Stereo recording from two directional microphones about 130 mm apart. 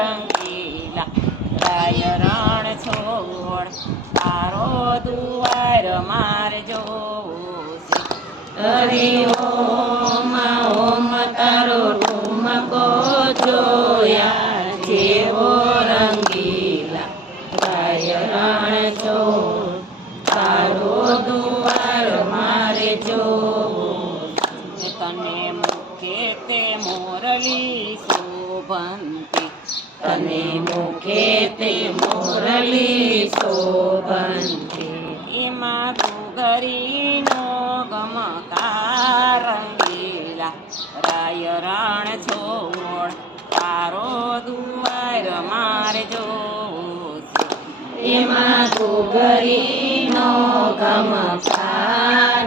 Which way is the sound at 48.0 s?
20° right (ahead or behind).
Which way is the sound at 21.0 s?
10° right (ahead or behind).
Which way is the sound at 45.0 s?
15° right (ahead or behind).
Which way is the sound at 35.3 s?
25° right (ahead or behind).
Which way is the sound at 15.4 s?
15° right (ahead or behind).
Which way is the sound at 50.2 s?
20° right (ahead or behind).